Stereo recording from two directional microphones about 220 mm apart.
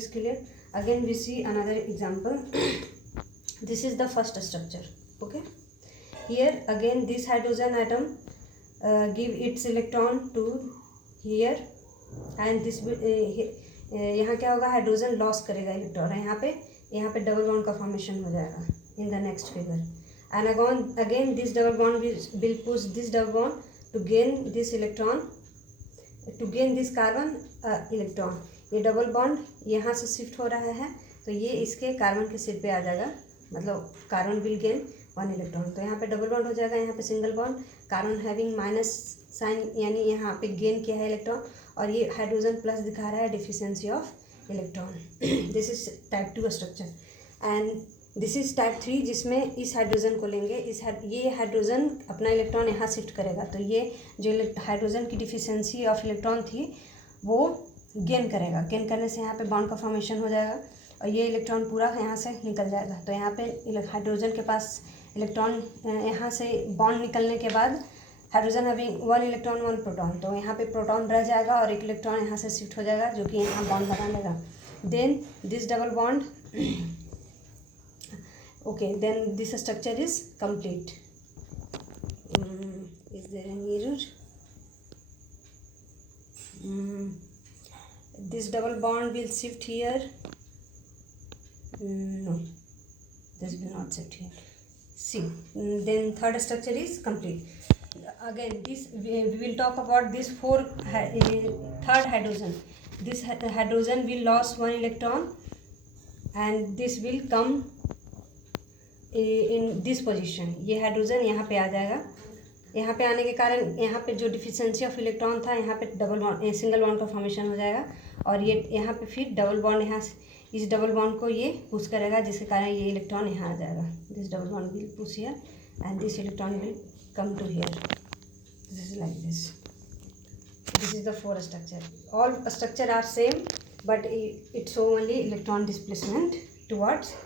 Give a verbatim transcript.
Is clear? Again we see another example. This is the first structure. Okay, here again this hydrogen atom uh, give its electron to here and this uh, यहाँ क्या होगा, hydrogen loss करेगा electron, यहाँ पे यहाँ पे double bond का formation हो जाएगा in the next figure. And again again this double bond will push this double bond to gain this electron, to gain this carbon electron. ये डबल बॉन्ड यहाँ से शिफ्ट हो रहा है तो ये इसके कार्बन के सिर पे आ जाएगा, मतलब carbon will gain one electron. तो यहाँ पे डबल बॉन्ड हो जाएगा, यहाँ पे single bond, carbon having minus sign यानी यहाँ पे गेन किया है इलेक्ट्रॉन, और ये हाइड्रोजन प्लस दिखा रहा है deficiency of electron. This is type two structure. And this is type three जिसमें इस हाइड्रोजन को लेंगे, इस ये हाइड्रोजन अपना इलेक्ट्रॉन यहाँ शिफ्ट करेगा तो ये जो हाइड्रोजन की डिफिशियंसी ऑफ इलेक्ट्रॉन थी वो गेन करेगा. गेन करने से यहाँ पे बॉन्ड का फॉर्मेशन हो जाएगा और ये इलेक्ट्रॉन पूरा यहाँ से निकल जाएगा. तो यहाँ पे हाइड्रोजन के पास इलेक्ट्रॉन यहाँ से बॉन्ड निकलने के बाद hydrogen having one electron one proton, तो यहाँ पे प्रोटॉन रह जाएगा और एक इलेक्ट्रॉन यहाँ से शिफ्ट हो जाएगा जो कि यहाँ बॉन्ड बना लेगा. Then this double bond, okay, then this structure is complete. Is there any error? This double bond will shift here, no, this will not shift here. See, then third structure is complete. Again this we will talk about this four uh, third hydrogen. This hydrogen will lose one electron and this will come in this position. ये hydrogen यहाँ पे आ जाएगा. यहाँ पे आने के कारण यहाँ पे जो डिफिशियंसी ऑफ इलेक्ट्रॉन था यहाँ पे डबल बॉन्ड सिंगल बॉन्ड का फॉर्मेशन हो जाएगा और ये यहाँ पे फिर डबल बॉन्ड यहाँ इस डबल बॉन्ड को ये पुश करेगा जिसके कारण ये इलेक्ट्रॉन यहाँ आ जाएगा. This double bond will push here and this electron will come to here. This is like this. This is the four structure. All structure are same but it show only electron displacement towards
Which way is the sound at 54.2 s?
30° left (ahead or behind).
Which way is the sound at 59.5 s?
25° left (ahead or behind).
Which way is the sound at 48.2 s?
30° left (ahead or behind).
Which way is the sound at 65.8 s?
30° left (ahead or behind).